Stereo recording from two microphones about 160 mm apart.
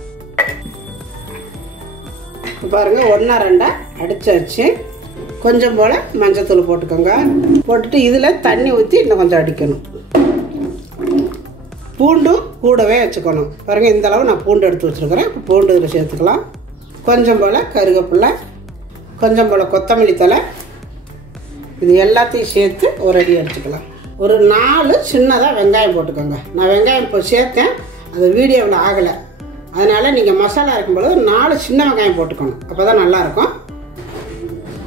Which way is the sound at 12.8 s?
50° right (ahead or behind).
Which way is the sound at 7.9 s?
35° right (ahead or behind).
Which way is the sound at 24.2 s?
55° right (ahead or behind).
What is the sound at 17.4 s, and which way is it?
A woman's voice, 60° right (ahead or behind).